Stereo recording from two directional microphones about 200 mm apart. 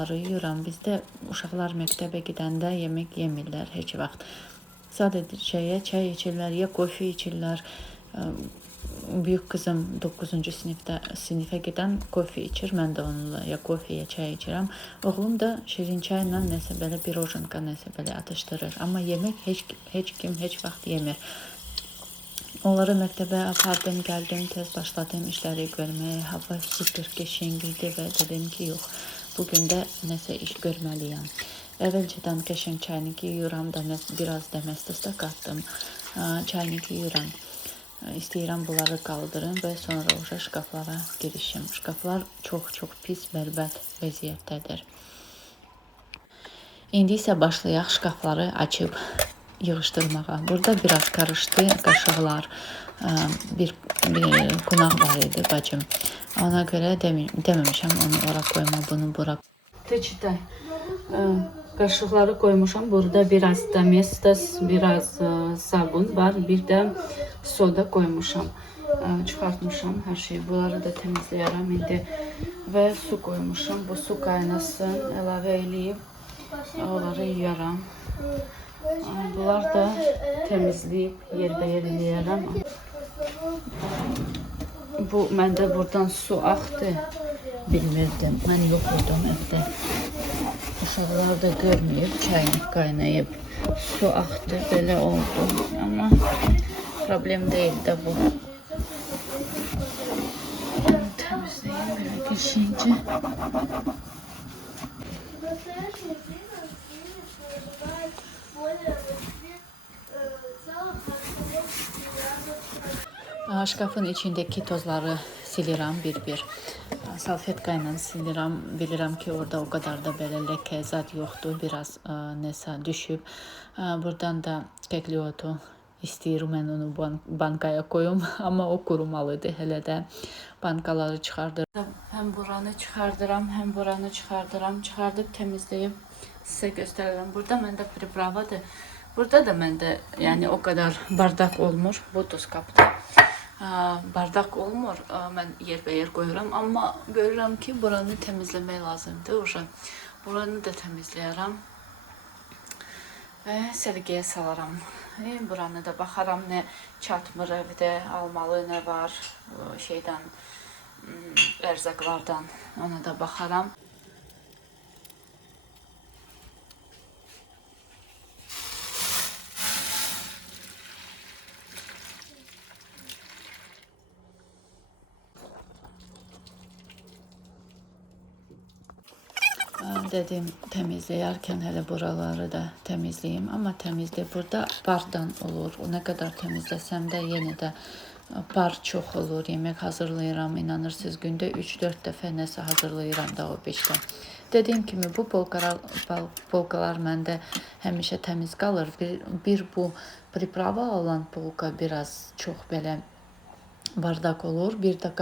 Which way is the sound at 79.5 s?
5° right (ahead or behind).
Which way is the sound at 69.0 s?
5° right (ahead or behind).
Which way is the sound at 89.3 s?
Centre (ahead or behind).